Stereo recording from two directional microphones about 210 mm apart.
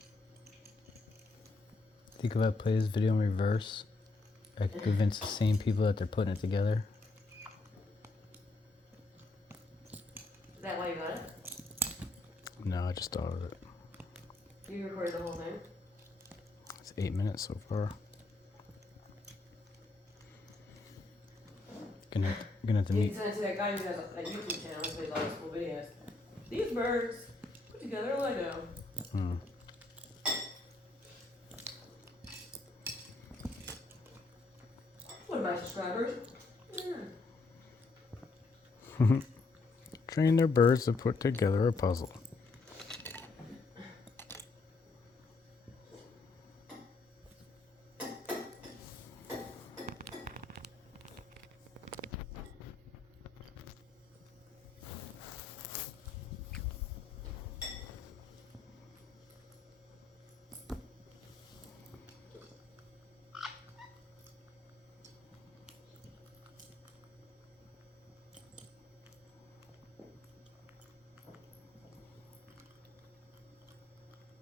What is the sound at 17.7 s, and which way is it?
Speech, 30° left (ahead or behind).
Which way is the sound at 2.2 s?
25° left (ahead or behind).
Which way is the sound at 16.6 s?
15° left (ahead or behind).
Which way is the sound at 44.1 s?
10° left (ahead or behind).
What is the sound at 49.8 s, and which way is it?
Music, 40° right (ahead or behind).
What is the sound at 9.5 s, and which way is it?
Cutlery, 10° right (ahead or behind).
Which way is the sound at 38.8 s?
10° left (ahead or behind).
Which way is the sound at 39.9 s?
15° left (ahead or behind).